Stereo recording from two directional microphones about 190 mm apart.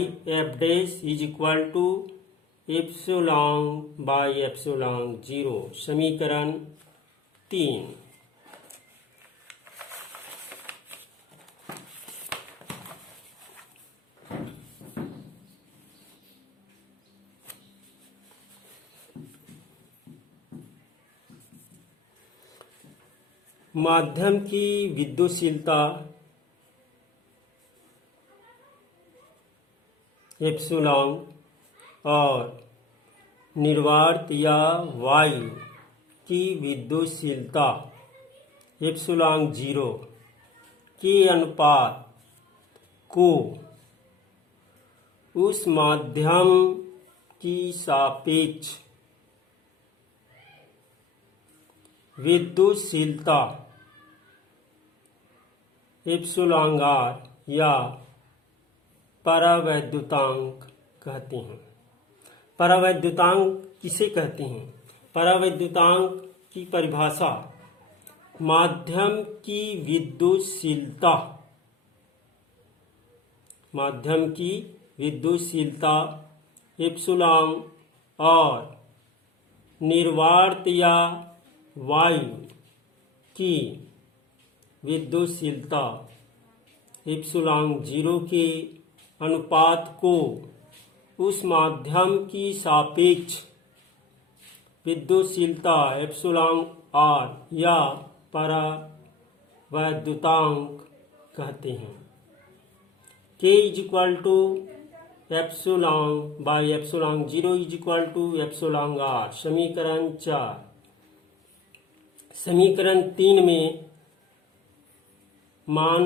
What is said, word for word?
f dash is equal to epsilon by epsilon zero. समीकरण तीन। माध्यम की विद्युतशीलता एप्सिलॉन और निर्वात या वायु की विद्युतशीलता एप्सिलॉन जीरो के अनुपात को उस माध्यम की सापेक्ष विद्युतशीलता एप्सिलॉन आर या परावैद्युतांक कहते हैं। परावैद्युतांक किसे कहते हैं? परावैद्युतांक की परिभाषा माध्यम की विद्युतशीलता माध्यम की विद्युतशीलता एप्सिलॉन और निर्वात या वायु की विद्युतशीलता एप्सिलॉन जीरो के अनुपात को उस माध्यम की सापेक्ष विद्युतशीलता एप्सिलॉन आर या परावैद्युतांक कहते हैं। K is equal to epsilon by epsilon zero is equal to epsilon R. समीकरण चार। समीकरण तीन में मान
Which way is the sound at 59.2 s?
25° left (ahead or behind).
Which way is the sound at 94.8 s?
25° left (ahead or behind).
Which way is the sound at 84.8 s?
25° left (ahead or behind).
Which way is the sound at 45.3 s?
20° left (ahead or behind).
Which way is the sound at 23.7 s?
20° left (ahead or behind).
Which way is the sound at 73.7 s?
30° left (ahead or behind).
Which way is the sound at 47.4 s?
20° left (ahead or behind).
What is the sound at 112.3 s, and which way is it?
Speech, 25° left (ahead or behind).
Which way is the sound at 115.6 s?
25° left (ahead or behind).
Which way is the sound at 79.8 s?
30° left (ahead or behind).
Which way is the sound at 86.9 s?
25° left (ahead or behind).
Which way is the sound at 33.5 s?
20° left (ahead or behind).